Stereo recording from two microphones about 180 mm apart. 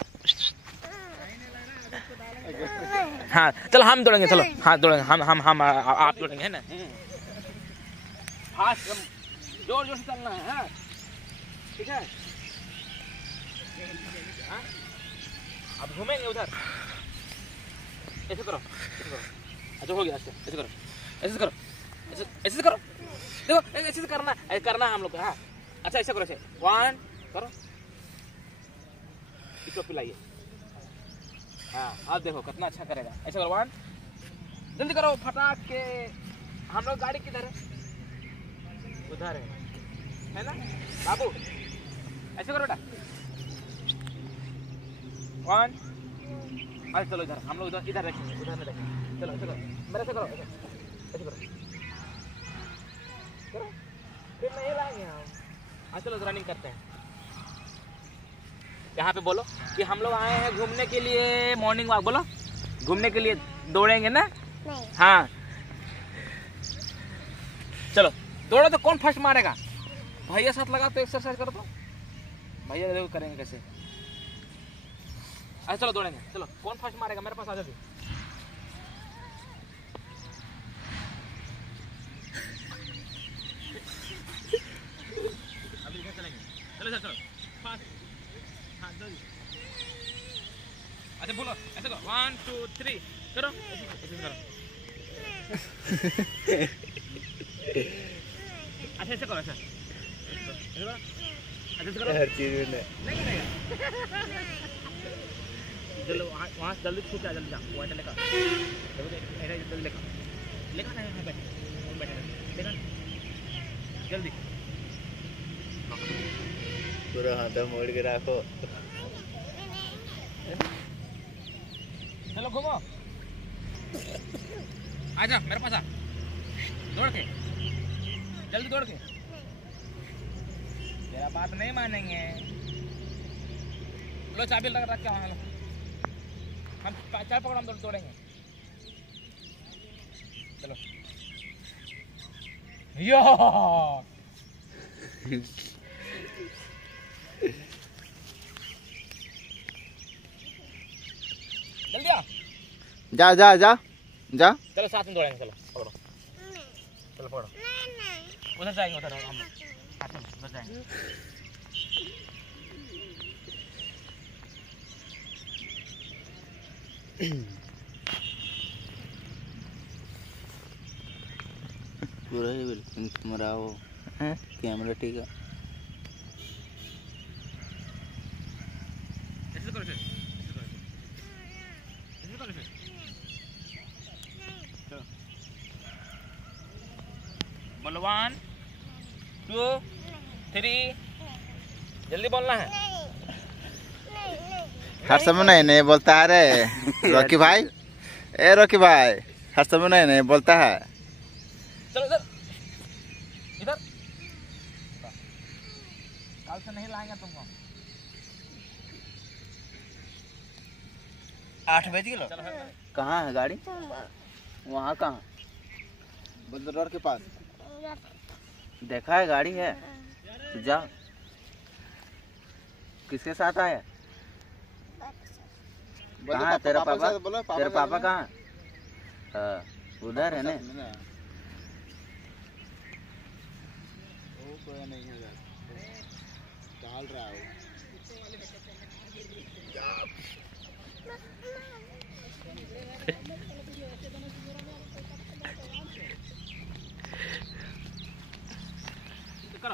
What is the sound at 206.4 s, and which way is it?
Speech, 5° left (ahead or behind).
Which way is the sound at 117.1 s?
45° left (ahead or behind).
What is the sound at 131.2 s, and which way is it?
Speech, 60° left (ahead or behind).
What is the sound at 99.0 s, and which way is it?
Speech, 10° left (ahead or behind).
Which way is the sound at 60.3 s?
75° left (ahead or behind).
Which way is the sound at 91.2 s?
5° left (ahead or behind).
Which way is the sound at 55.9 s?
35° left (ahead or behind).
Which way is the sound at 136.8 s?
70° left (ahead or behind).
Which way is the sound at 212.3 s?
5° right (ahead or behind).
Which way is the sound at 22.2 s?
10° left (ahead or behind).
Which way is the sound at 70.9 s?
20° left (ahead or behind).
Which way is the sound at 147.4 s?
45° left (ahead or behind).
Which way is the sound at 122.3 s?
35° left (ahead or behind).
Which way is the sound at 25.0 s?
5° left (ahead or behind).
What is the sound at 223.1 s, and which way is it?
Speech, 5° right (ahead or behind).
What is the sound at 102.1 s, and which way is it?
Speech, 50° left (ahead or behind).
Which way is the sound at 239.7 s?
55° right (ahead or behind).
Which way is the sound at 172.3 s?
40° left (ahead or behind).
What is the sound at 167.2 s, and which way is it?
Speech, 50° left (ahead or behind).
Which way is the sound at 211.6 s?
40° left (ahead or behind).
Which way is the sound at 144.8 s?
60° left (ahead or behind).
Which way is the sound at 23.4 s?
10° left (ahead or behind).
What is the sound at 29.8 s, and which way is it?
Speech, 15° left (ahead or behind).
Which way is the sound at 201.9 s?
5° left (ahead or behind).